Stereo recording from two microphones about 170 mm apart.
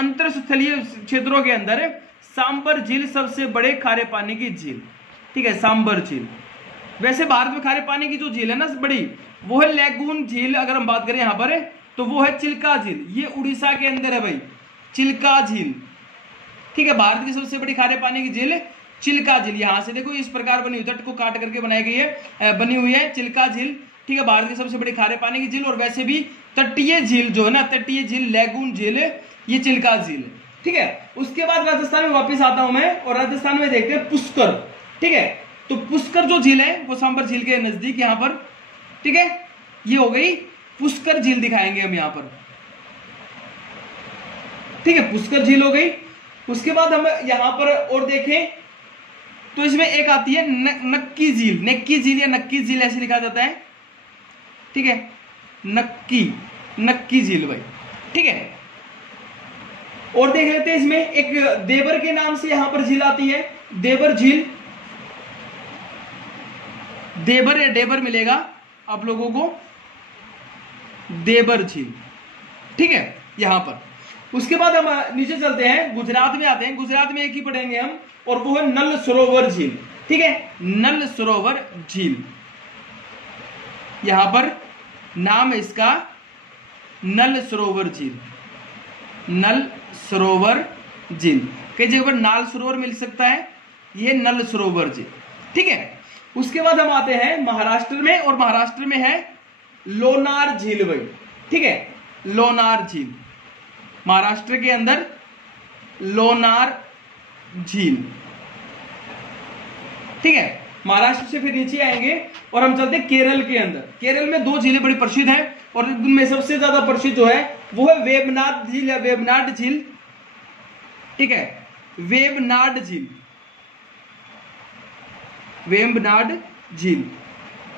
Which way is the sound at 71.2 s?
55° right (ahead or behind).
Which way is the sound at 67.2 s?
55° right (ahead or behind).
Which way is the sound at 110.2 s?
55° right (ahead or behind).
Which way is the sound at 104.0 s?
50° right (ahead or behind).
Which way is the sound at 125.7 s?
55° right (ahead or behind).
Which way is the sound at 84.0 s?
55° right (ahead or behind).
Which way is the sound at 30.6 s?
70° right (ahead or behind).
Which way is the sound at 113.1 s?
50° right (ahead or behind).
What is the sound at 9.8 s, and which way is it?
A man's voice, 40° right (ahead or behind).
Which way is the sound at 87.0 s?
55° right (ahead or behind).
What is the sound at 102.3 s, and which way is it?
A man's voice, 55° right (ahead or behind).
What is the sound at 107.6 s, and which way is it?
Speech, 55° right (ahead or behind).